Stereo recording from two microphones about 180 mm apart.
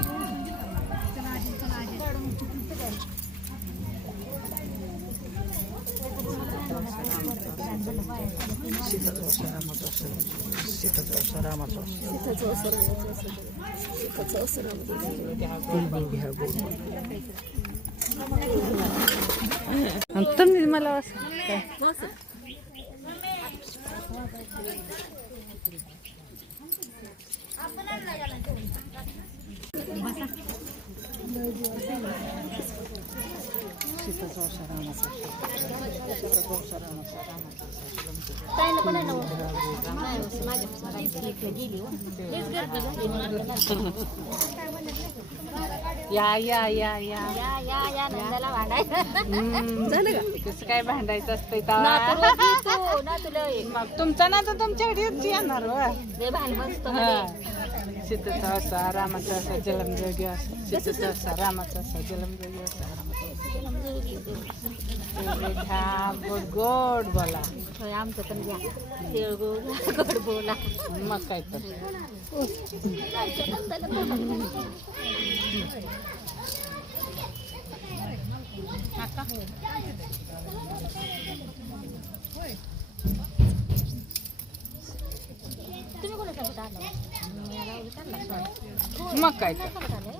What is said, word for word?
Sita Ramazos, Sita Ramazos, तुम्ही मला काय या या या या या या या नंदाला भांडायचं झालं का? कसं काय भांडायचं असतंय मग तुमचा ना तर तुमच्याकडे येणार सीतेचा असा रामाचा असा जलमयोगी असा सीतेचा असा रामाचा असा जलमयोगी असा गोड गोड बोला आमचं पण घ्या तिळगुळ गोड बोला मग काय तर तुम्ही कोणासोबत आला मग काय तर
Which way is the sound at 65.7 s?
15° left (ahead or behind).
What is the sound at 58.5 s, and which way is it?
Speech, 10° left (ahead or behind).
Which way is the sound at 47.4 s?
10° right (ahead or behind).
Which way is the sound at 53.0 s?
10° right (ahead or behind).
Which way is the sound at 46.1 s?
20° left (ahead or behind).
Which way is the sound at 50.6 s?
15° left (ahead or behind).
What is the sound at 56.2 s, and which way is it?
Speech, 10° right (ahead or behind).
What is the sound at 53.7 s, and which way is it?
Speech, 20° left (ahead or behind).